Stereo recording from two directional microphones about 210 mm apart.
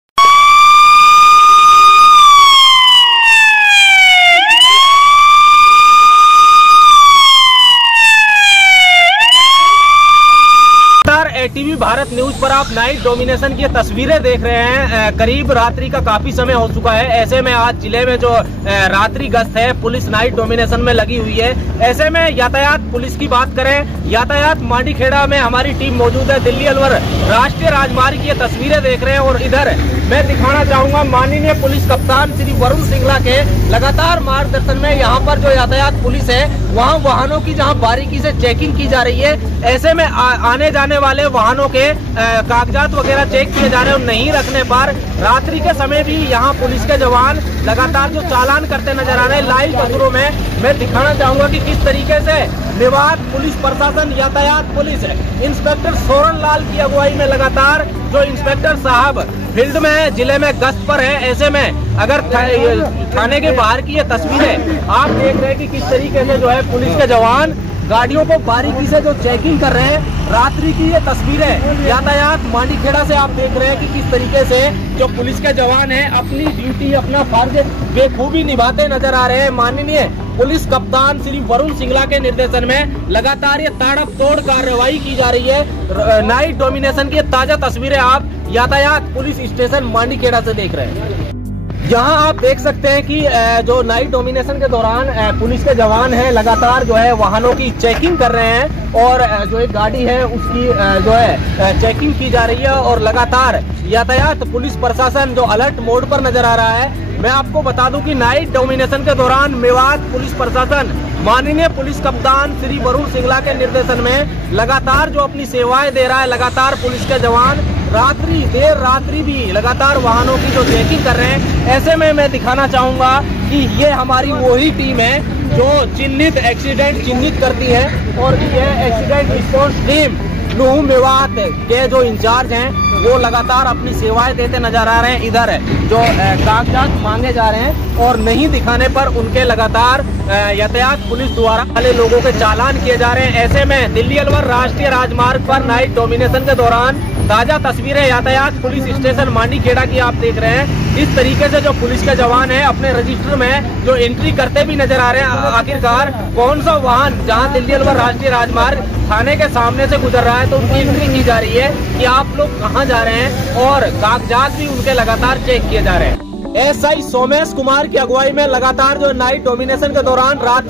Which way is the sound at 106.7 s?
20° right (ahead or behind).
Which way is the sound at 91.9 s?
15° right (ahead or behind).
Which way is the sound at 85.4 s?
20° right (ahead or behind).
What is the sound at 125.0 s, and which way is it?
Speech, 35° right (ahead or behind).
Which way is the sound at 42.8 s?
5° right (ahead or behind).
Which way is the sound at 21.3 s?
10° left (ahead or behind).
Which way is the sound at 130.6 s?
20° right (ahead or behind).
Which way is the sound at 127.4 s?
15° right (ahead or behind).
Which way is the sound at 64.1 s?
Centre (ahead or behind).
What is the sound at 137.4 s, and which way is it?
Speech, 20° right (ahead or behind).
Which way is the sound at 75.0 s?
40° right (ahead or behind).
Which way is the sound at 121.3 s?
10° right (ahead or behind).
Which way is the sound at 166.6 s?
20° right (ahead or behind).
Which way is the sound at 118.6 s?
15° right (ahead or behind).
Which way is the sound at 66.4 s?
Centre (ahead or behind).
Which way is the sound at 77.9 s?
25° right (ahead or behind).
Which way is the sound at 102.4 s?
10° right (ahead or behind).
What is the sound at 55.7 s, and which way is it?
Speech, 10° right (ahead or behind).